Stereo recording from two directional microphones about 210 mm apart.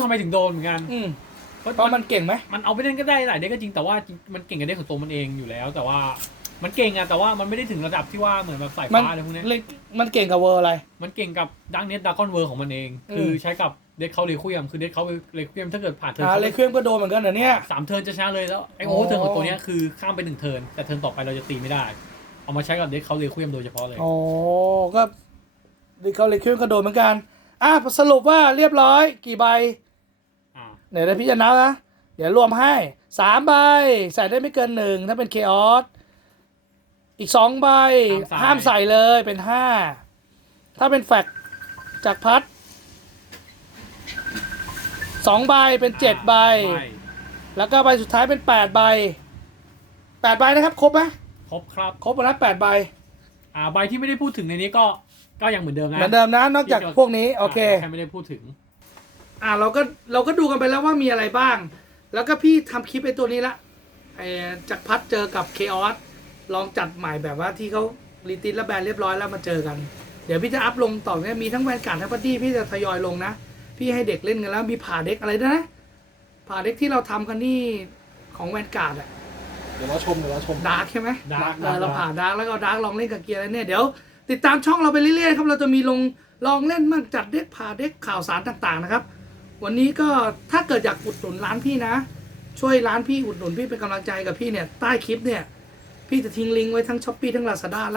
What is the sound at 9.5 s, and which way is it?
Speech, 30° right (ahead or behind).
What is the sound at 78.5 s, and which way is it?
A man's voice, centre (ahead or behind).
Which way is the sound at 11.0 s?
40° left (ahead or behind).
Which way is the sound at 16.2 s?
30° right (ahead or behind).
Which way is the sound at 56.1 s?
15° right (ahead or behind).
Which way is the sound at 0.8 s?
30° right (ahead or behind).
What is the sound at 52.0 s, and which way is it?
Speech, 25° right (ahead or behind).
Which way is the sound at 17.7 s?
40° left (ahead or behind).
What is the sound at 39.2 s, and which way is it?
Speech, 25° right (ahead or behind).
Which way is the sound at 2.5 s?
35° left (ahead or behind).